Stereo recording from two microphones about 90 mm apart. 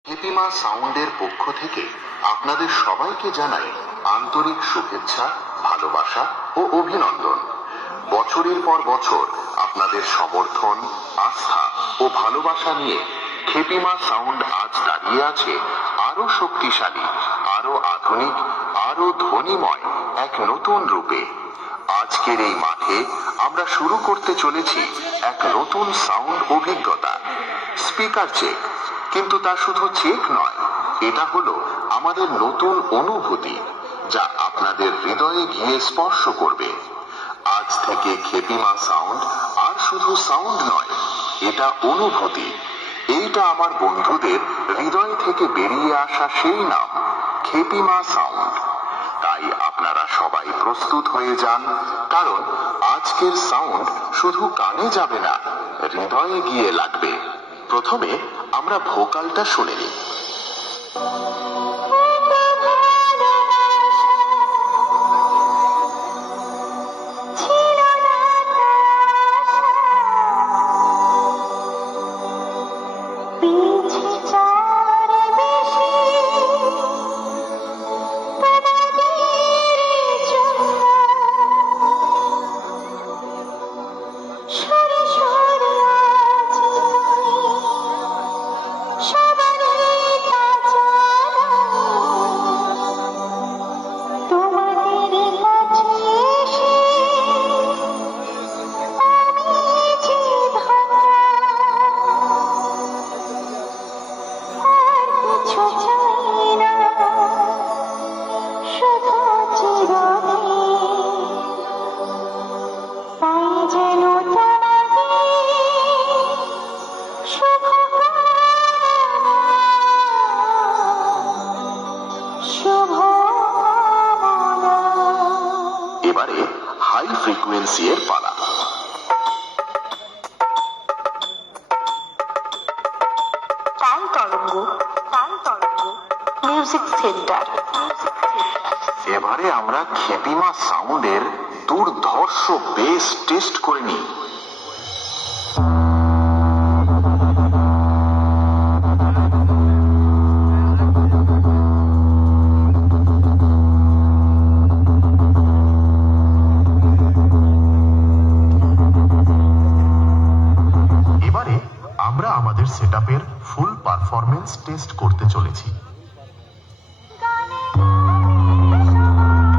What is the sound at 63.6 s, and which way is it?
Music, 5° left (ahead or behind).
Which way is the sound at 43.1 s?
Centre (ahead or behind).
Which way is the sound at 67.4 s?
Centre (ahead or behind).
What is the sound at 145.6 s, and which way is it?
Music, 5° left (ahead or behind).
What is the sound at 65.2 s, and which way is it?
Music, 5° left (ahead or behind).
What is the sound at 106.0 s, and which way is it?
Music, 5° left (ahead or behind).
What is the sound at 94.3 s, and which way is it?
Music, centre (ahead or behind).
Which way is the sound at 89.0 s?
5° right (ahead or behind).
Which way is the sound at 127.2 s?
Centre (ahead or behind).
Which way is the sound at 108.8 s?
Centre (ahead or behind).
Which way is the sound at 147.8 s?
5° left (ahead or behind).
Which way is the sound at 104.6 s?
Centre (ahead or behind).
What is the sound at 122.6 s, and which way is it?
Music, centre (ahead or behind).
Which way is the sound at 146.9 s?
20° left (ahead or behind).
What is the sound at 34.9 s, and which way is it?
A man's voice, 5° left (ahead or behind).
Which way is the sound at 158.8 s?
Centre (ahead or behind).